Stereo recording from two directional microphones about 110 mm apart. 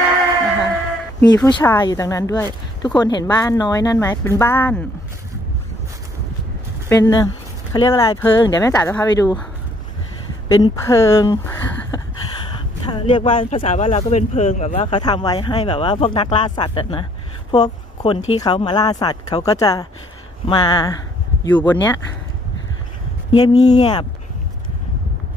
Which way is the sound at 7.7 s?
50° left (ahead or behind).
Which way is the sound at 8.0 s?
25° left (ahead or behind).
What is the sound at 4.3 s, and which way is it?
Speech, 20° left (ahead or behind).